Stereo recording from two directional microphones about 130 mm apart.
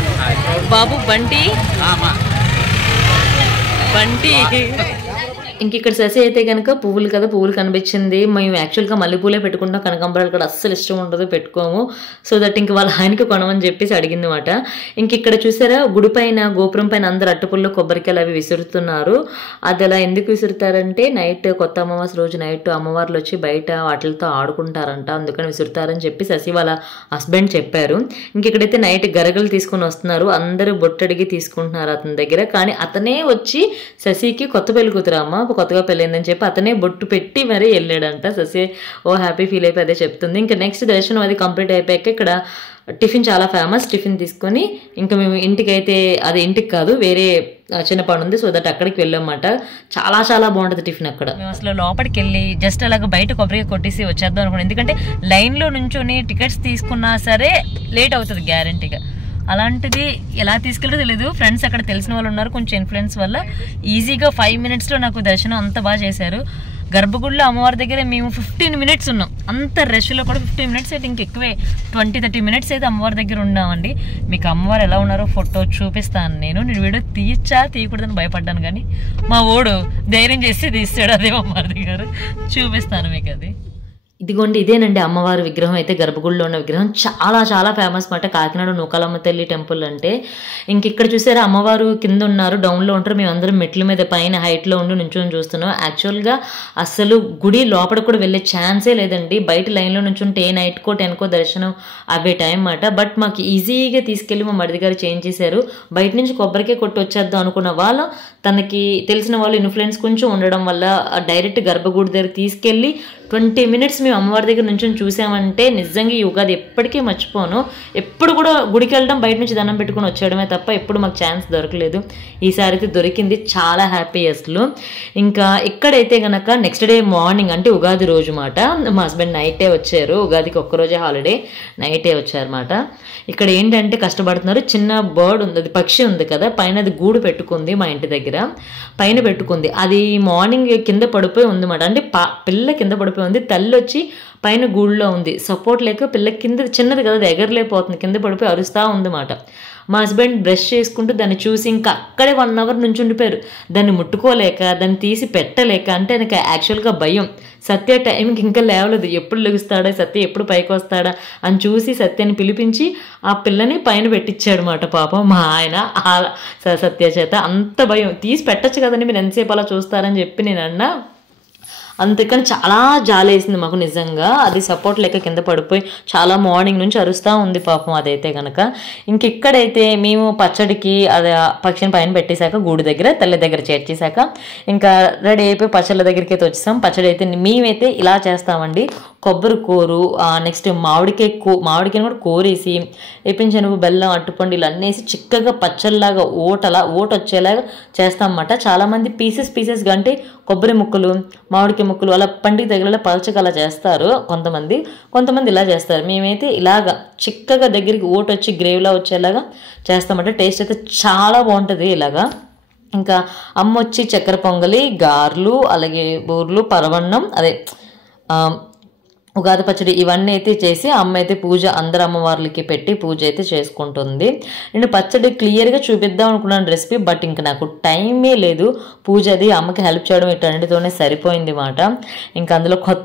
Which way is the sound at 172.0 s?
25° left (ahead or behind).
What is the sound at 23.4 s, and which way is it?
Speech, 15° left (ahead or behind).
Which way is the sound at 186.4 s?
5° left (ahead or behind).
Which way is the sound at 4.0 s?
10° left (ahead or behind).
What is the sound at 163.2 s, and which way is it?
Speech, 15° left (ahead or behind).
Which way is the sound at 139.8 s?
20° left (ahead or behind).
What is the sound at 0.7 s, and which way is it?
Speech, 5° left (ahead or behind).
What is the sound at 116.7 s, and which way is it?
A woman's voice, 10° left (ahead or behind).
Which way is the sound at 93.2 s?
20° left (ahead or behind).